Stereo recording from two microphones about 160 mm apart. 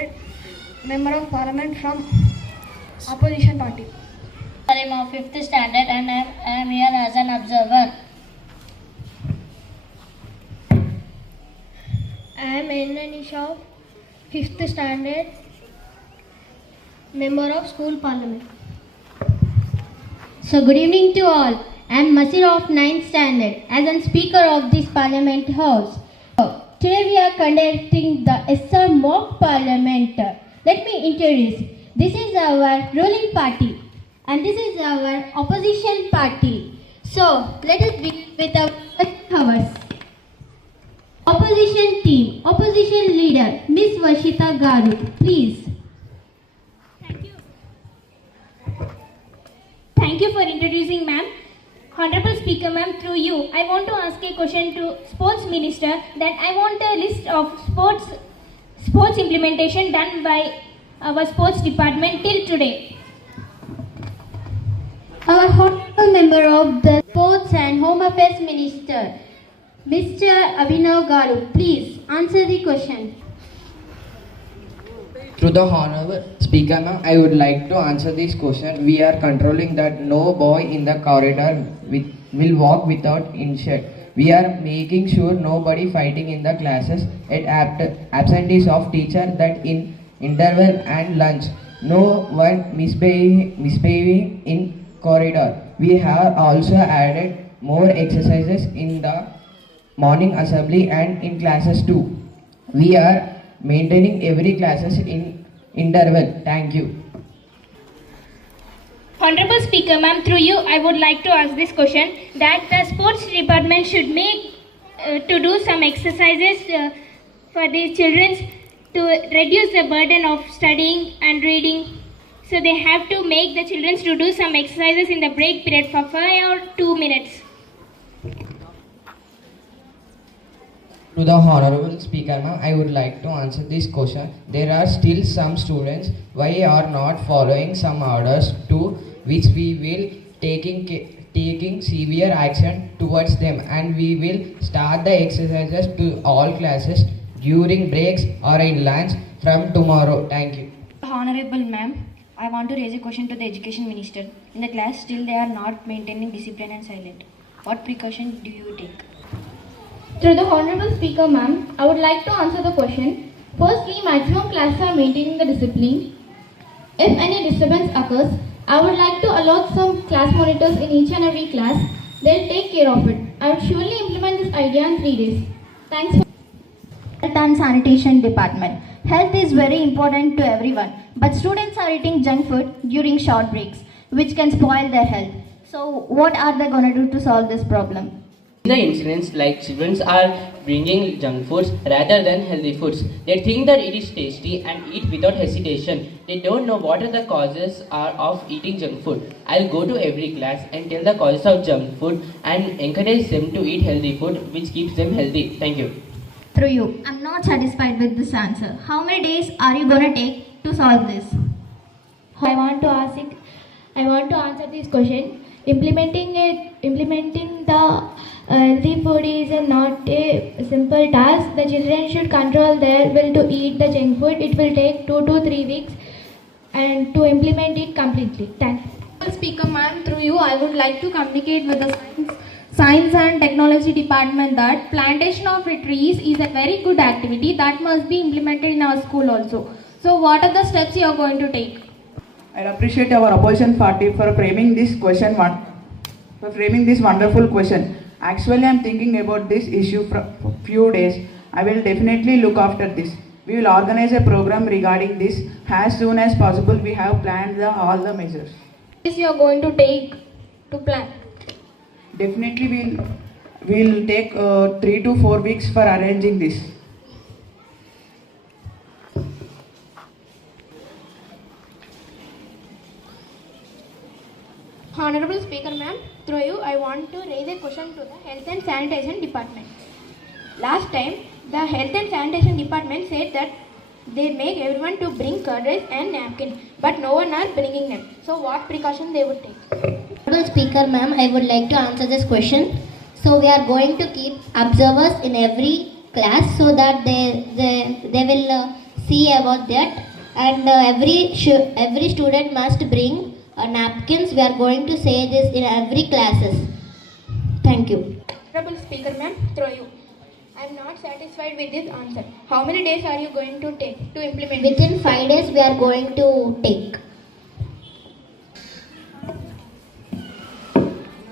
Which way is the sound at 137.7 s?
55° left (ahead or behind).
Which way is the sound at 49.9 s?
30° left (ahead or behind).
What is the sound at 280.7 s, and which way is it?
A woman's voice, 85° left.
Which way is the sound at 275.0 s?
90° left.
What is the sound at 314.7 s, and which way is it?
A woman's voice, 65° left (ahead or behind).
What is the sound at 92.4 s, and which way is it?
A man's voice, 70° left (ahead or behind).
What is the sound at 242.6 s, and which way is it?
A man's voice, 60° right (ahead or behind).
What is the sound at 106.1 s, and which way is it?
A man's voice, 65° left (ahead or behind).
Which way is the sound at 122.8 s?
70° left (ahead or behind).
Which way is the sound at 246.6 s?
60° right (ahead or behind).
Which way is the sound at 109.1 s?
45° left (ahead or behind).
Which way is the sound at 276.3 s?
90° left.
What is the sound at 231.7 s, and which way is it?
A woman's voice, 30° left (ahead or behind).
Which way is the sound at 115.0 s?
90° left.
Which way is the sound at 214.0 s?
40° left (ahead or behind).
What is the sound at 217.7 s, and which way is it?
A woman's voice, 40° left (ahead or behind).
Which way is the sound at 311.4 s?
80° left.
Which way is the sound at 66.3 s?
80° left.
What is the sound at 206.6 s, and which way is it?
A woman's voice, 90° left.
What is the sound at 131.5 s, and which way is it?
A man's voice, 55° left (ahead or behind).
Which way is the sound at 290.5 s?
60° left (ahead or behind).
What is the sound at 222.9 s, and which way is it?
A woman's voice, 40° left (ahead or behind).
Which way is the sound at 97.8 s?
65° left (ahead or behind).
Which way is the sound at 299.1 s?
50° left (ahead or behind).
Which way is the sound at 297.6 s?
50° left (ahead or behind).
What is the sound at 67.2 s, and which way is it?
A woman's voice, 60° left (ahead or behind).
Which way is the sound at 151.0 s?
40° left (ahead or behind).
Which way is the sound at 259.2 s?
30° left (ahead or behind).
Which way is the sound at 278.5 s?
90° left.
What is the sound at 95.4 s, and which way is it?
A man's voice, 70° left (ahead or behind).